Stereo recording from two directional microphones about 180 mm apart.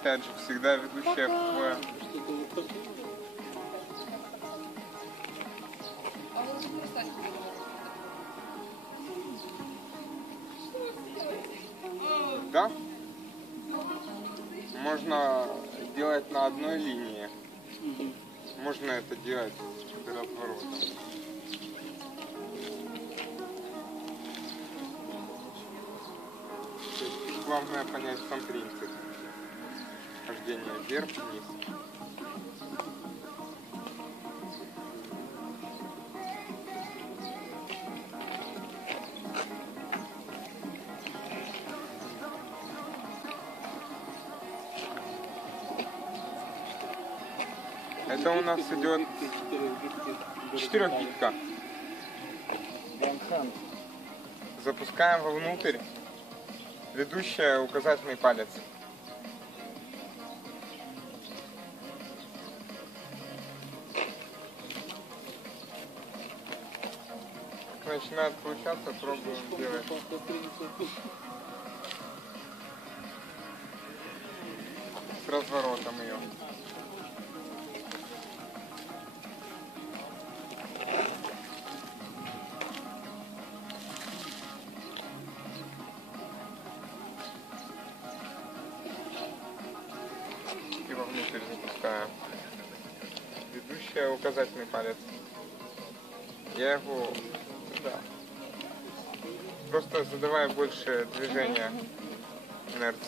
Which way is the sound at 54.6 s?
Centre (ahead or behind).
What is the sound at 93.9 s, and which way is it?
Speech, centre (ahead or behind).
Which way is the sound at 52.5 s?
40° left (ahead or behind).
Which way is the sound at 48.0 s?
Centre (ahead or behind).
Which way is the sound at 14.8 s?
Centre (ahead or behind).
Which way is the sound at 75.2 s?
Centre (ahead or behind).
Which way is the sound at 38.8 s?
45° left (ahead or behind).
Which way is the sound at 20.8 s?
15° left (ahead or behind).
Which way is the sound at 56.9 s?
Centre (ahead or behind).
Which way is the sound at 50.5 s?
Centre (ahead or behind).